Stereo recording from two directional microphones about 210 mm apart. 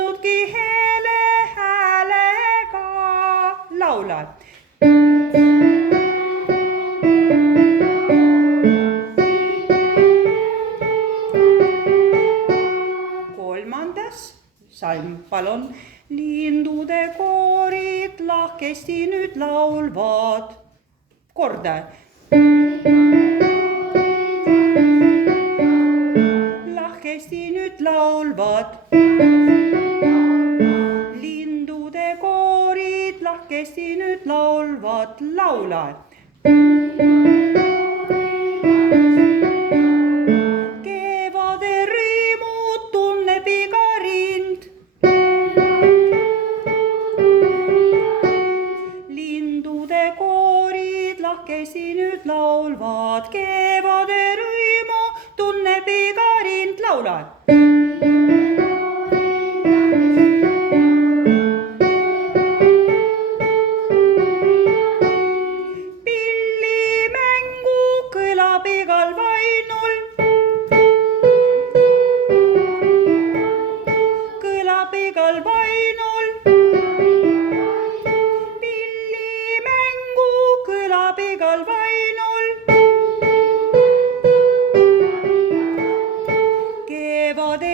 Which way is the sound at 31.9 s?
45° right (ahead or behind).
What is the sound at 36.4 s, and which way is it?
Music, 45° right (ahead or behind).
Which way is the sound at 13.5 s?
45° right (ahead or behind).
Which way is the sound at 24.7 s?
45° right (ahead or behind).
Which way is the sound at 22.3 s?
50° right (ahead or behind).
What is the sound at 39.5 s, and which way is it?
Music, 45° right (ahead or behind).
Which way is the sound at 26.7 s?
45° right (ahead or behind).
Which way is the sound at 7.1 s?
40° right (ahead or behind).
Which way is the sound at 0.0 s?
50° right (ahead or behind).